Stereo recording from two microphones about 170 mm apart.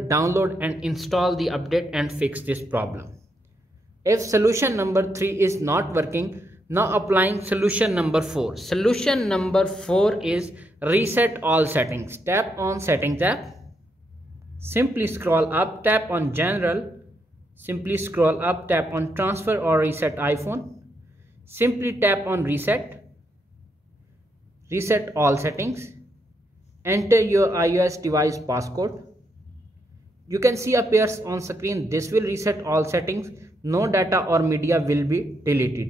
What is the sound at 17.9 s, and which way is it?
A man's voice, 15° right (ahead or behind).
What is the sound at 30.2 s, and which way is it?
A man's voice, 20° right (ahead or behind).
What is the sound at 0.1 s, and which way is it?
Speech, 20° right (ahead or behind).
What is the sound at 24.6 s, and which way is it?
A man's voice, 15° right (ahead or behind).